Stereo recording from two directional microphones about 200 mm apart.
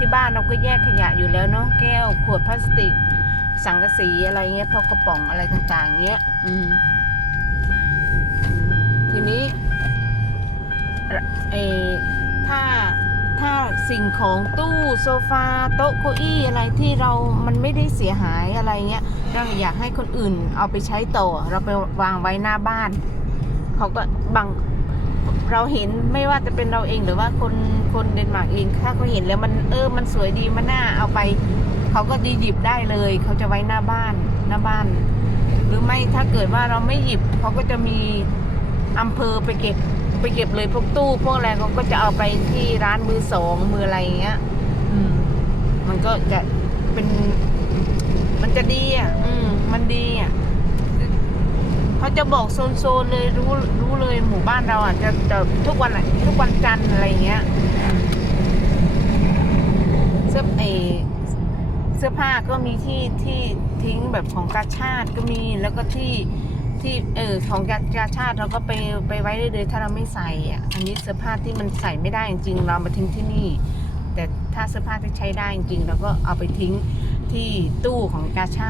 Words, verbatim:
ที่บ้านเราก็แยกขยะอยู่แล้วเนาะแก้วขวดพลาสติกสังกะสีอะไรเงี้ยพวกกระป๋องอะไรต่างๆเงี้ยอืมทีนี้เอถ้าถ้าสิ่งของตู้โซฟาโต๊ะเก้าอี้อะไรที่เรามันไม่ได้เสียหายอะไรเงี้ยเราอยากให้คนอื่นเอาไปใช้ต่อเราไปวางไว้หน้าบ้านเขาก็บางเราเห็นไม่ว่าจะเป็นเราเองหรือว่าคนคนเดนมาร์กเองถ้าเขาเห็นแล้วมันเออมันสวยดีมันน่าเอาไปเขาก็หยิบได้เลยเขาจะไว้หน้าบ้านหน้าบ้านหรือไม่ถ้าเกิดว่าเราไม่หยิบเขาก็จะมีอำเภอไปเก็บไปเก็บเลยพวกตู้พวกอะไรเขาก็จะเอาไปที่ร้านมือสองมืออะไรเงี้ยอืมมันก็จะเป็นมันจะดีอ่ะอืมมันดีอ่ะเขาจะบอกโซนๆเลยรู้รู้เลยหมู่บ้านเราอ่ะจะจะทุกวันอ่ะทุกวันจันทร์อะไรเงี้ยเสื้อเอเสื้อผ้าก็มีที่ที่ทิ้งแบบของกาชาดก็มีแล้วก็ที่ที่เออของกาชาดเราก็ไปไปไว้ได้เลยถ้าเราไม่ใส่อ่ะอันนี้เสื้อผ้าที่มันใส่ไม่ได้จริงๆเรามาทิ้งที่นี่แต่ถ้าเสื้อผ้าที่ใช้ได้จริงๆเราก็เอาไปทิ้งที่ตู้ของกาชาด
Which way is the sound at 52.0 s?
5° left (ahead or behind).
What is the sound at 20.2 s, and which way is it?
Speech, 15° left (ahead or behind).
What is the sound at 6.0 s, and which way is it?
Speech, 15° left (ahead or behind).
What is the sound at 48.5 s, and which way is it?
Speech, 10° left (ahead or behind).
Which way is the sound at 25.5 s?
15° left (ahead or behind).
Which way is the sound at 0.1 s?
10° left (ahead or behind).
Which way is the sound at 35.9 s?
10° left (ahead or behind).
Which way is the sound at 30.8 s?
15° left (ahead or behind).